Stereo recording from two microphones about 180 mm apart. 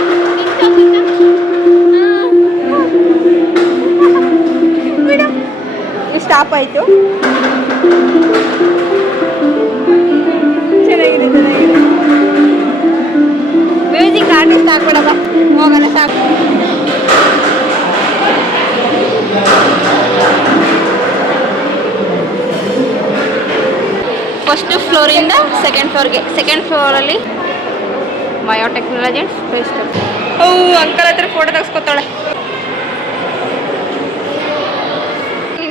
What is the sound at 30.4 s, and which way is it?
A man's voice, centre (ahead or behind).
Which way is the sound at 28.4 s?
5° left (ahead or behind).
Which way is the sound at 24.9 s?
15° right (ahead or behind).